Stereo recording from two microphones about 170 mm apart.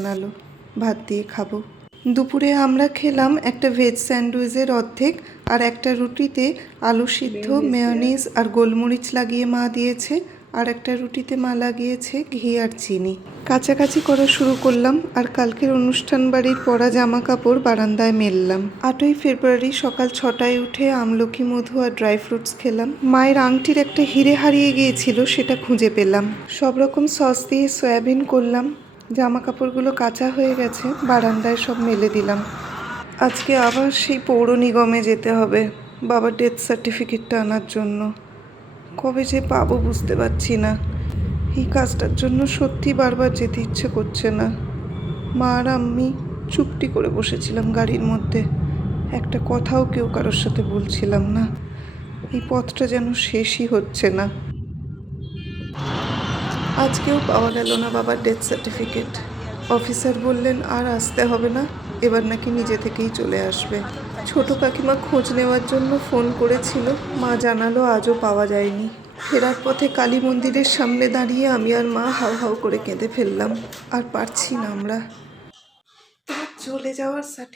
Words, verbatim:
বানালো, ভাত দিয়ে খাবো। দুপুরে আমরা খেলাম একটা ভেজ স্যান্ডউইচের অর্ধেক, আর একটা রুটিতে আলু সিদ্ধ, মেয়োনিজ আর গোলমরিচ লাগিয়ে মা দিয়েছে, আর একটা রুটিতে মা লাগিয়েছে ঘি আর চিনি। কাছাকাছি করা শুরু করলাম, আর কালকের অনুষ্ঠান বাড়ির পরা জামা কাপড় বারান্দায় মেললাম। আটই ফেব্রুয়ারি সকাল ছটায় উঠে আমলকি মধু আর ড্রাই ফ্রুটস খেলাম। মায়ের আংটির একটা হিরে হারিয়ে গিয়েছিল, সেটা খুঁজে পেলাম। সব রকম সস দিয়ে সয়াবিন করলাম। জামা কাপড়গুলো কাঁচা হয়ে গেছে, বারান্দায় সব মেলে দিলাম। আজকে আবার সেই পৌর নিগমে যেতে হবে বাবার ডেথ সার্টিফিকেটটা আনার জন্য। কবে যে পাবো বুঝতে পারছি না। এই কাজটার জন্য সত্যি বারবার যেতে ইচ্ছে করছে না। মা আর আমি চুপটি করে বসেছিলাম গাড়ির মধ্যে, একটা কথাও কেউ কারোর সাথে বলছিলাম না। এই পথটা যেন শেষই হচ্ছে না। আজকেও পাওয়া গেল না বাবার ডেথ সার্টিফিকেট। অফিসার বললেন আর আসতে হবে না, এবার নাকি নিজে থেকেই চলে আসবে। ছোট কাকিমা খোঁজ নেওয়ার জন্য ফোন করেছিল, মা জানালো আজও পাওয়া যায়নি। ফেরার পথে কালী মন্দিরের সামনে দাঁড়িয়ে আমি আর মা হাউ হাউ করে কেঁদে ফেললাম। আর পারছি না আমরা। চলে যাওয়ার সার্টিফিকেট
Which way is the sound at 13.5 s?
Centre (ahead or behind).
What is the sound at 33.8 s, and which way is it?
Speech, 10° right (ahead or behind).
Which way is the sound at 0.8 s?
20° right (ahead or behind).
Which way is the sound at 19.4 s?
5° right (ahead or behind).